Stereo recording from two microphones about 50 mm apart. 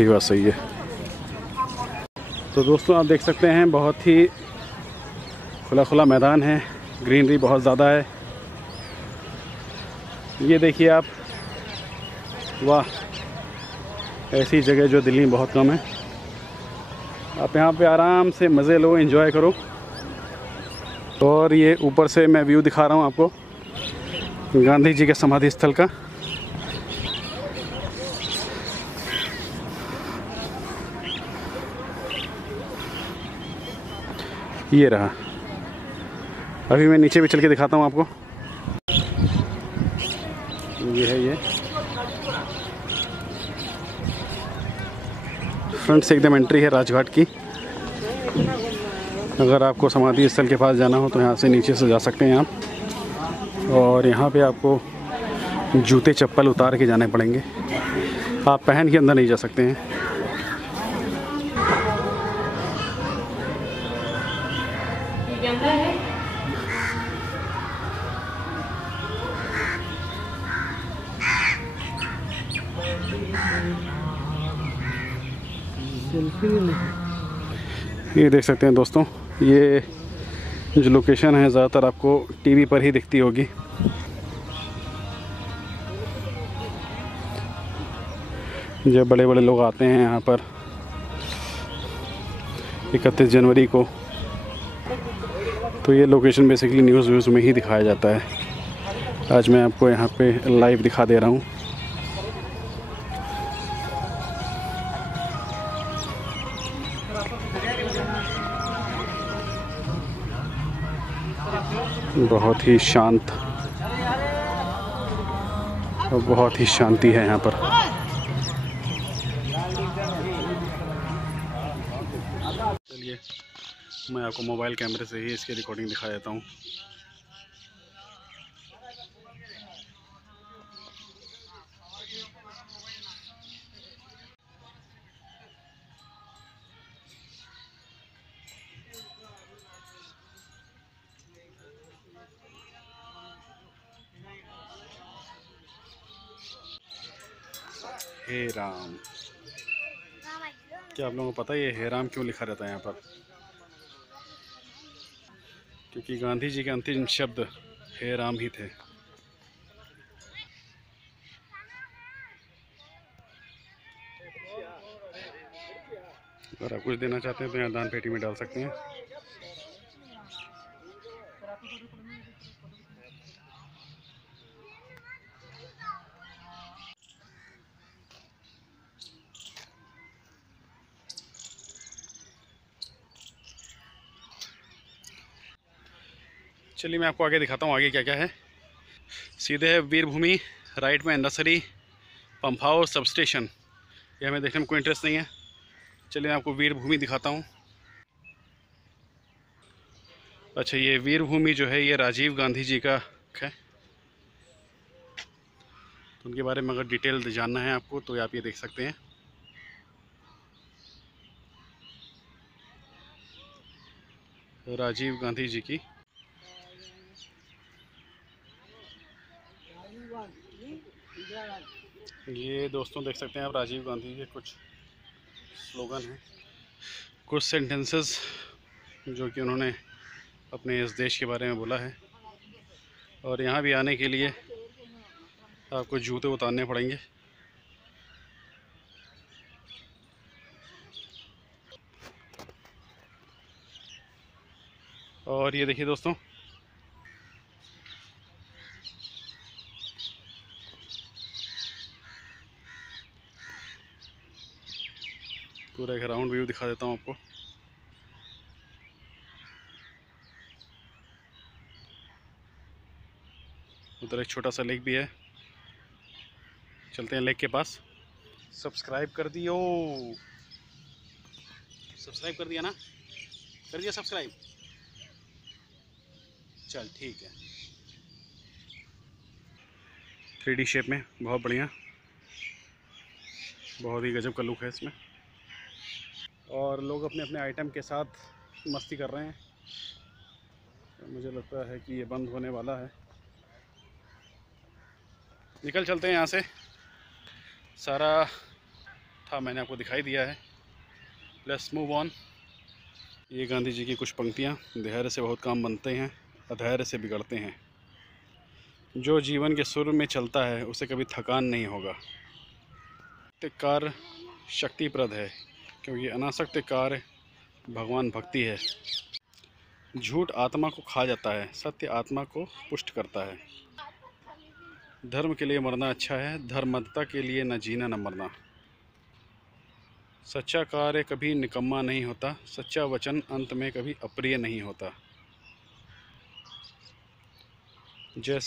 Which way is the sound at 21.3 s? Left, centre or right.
Centre.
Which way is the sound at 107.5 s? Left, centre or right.
Left.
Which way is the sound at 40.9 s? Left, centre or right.
Right.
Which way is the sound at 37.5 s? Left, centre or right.
Centre.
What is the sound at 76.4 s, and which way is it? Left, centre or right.
Speech, right.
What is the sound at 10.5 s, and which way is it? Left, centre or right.
Speech, centre.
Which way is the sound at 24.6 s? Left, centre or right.
Centre.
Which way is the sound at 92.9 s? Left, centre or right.
Centre.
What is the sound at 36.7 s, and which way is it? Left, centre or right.
Speech, right.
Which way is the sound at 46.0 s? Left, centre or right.
Centre.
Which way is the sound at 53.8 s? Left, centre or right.
Centre.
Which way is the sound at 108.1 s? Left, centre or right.
Left.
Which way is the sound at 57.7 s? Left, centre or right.
Centre.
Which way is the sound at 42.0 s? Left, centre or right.
Right.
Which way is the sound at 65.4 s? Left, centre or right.
Centre.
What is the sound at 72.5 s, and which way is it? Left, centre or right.
Bird, right.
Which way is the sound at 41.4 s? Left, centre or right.
Right.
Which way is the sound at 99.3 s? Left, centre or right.
Centre.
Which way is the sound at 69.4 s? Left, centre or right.
Centre.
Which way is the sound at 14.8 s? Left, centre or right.
Centre.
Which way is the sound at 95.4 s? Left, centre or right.
Centre.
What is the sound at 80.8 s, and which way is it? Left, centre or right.
Speech, left.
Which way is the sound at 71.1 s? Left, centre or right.
Centre.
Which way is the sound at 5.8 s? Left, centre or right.
Centre.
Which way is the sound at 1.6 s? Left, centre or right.
Right.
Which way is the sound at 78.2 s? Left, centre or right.
Centre.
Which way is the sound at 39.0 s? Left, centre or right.
Right.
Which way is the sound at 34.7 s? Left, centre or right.
Centre.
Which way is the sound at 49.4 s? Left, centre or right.
Right.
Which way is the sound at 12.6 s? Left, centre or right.
Centre.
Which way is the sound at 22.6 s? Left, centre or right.
Centre.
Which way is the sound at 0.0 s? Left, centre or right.
Centre.